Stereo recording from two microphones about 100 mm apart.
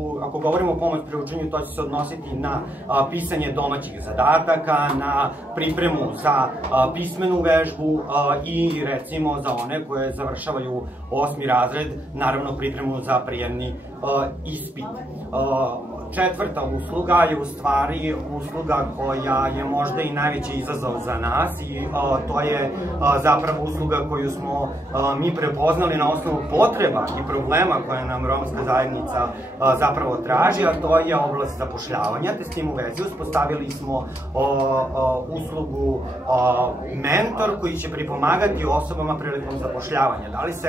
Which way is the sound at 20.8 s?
25° right (ahead or behind).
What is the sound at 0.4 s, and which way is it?
A man's voice, 15° right (ahead or behind).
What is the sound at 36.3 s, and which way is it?
A man's voice, 20° right (ahead or behind).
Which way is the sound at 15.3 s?
15° right (ahead or behind).